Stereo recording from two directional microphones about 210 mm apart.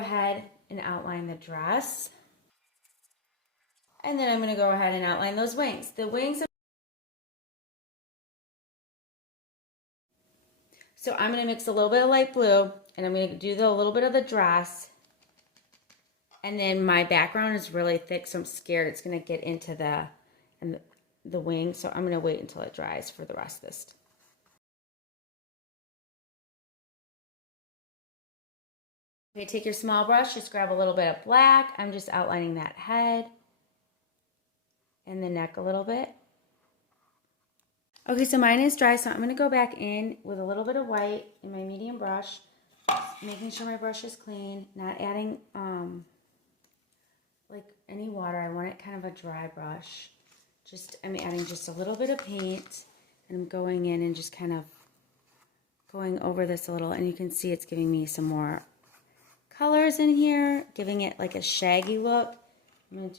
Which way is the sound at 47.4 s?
50° left (ahead or behind).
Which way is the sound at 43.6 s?
50° left (ahead or behind).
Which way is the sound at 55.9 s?
50° left (ahead or behind).